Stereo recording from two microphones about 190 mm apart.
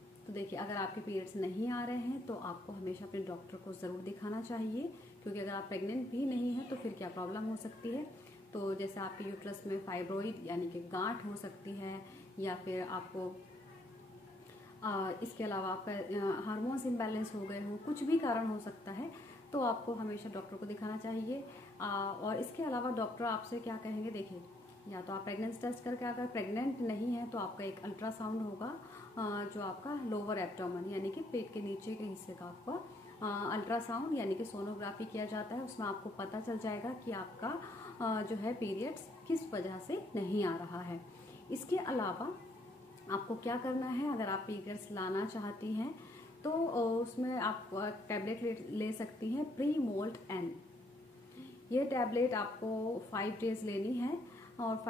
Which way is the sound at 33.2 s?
15° left (ahead or behind).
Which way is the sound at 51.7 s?
15° left (ahead or behind).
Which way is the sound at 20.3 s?
15° left (ahead or behind).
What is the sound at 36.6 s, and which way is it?
A woman's voice, 15° left (ahead or behind).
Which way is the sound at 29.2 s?
15° left (ahead or behind).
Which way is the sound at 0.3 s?
15° left (ahead or behind).